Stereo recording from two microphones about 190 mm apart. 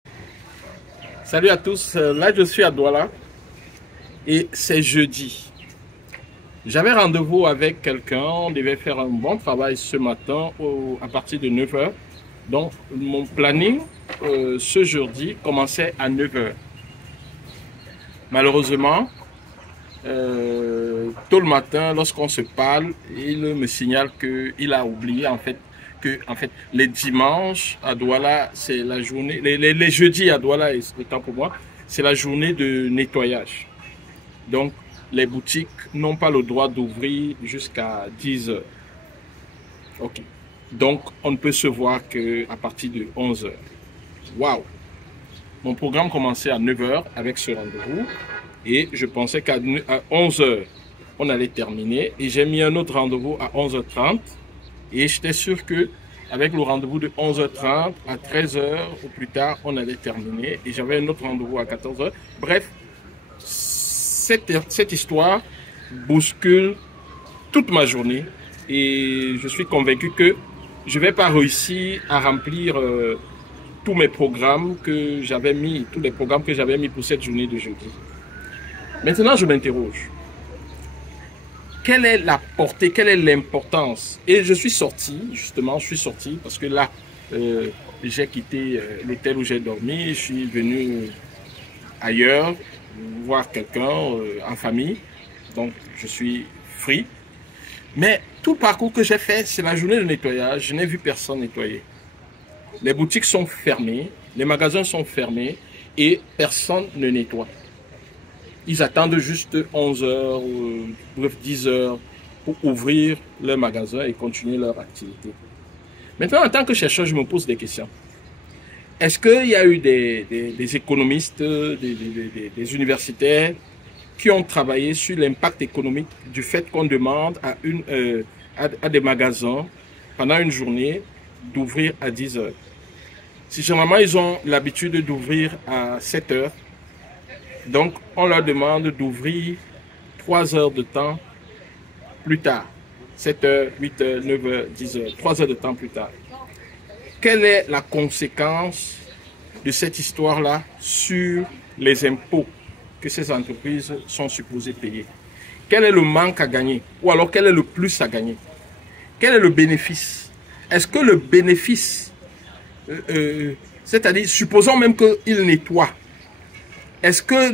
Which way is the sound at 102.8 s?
10° left (ahead or behind).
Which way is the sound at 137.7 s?
10° left (ahead or behind).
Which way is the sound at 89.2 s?
10° left (ahead or behind).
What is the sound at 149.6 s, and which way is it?
A man's voice, 10° left (ahead or behind).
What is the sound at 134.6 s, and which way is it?
A man's voice, 5° left (ahead or behind).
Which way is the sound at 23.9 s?
10° left (ahead or behind).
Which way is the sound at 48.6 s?
10° left (ahead or behind).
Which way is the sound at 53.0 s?
40° right (ahead or behind).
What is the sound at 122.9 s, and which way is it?
A man's voice, 10° left (ahead or behind).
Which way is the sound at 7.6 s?
35° right (ahead or behind).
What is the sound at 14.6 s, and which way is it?
Speech, 10° left (ahead or behind).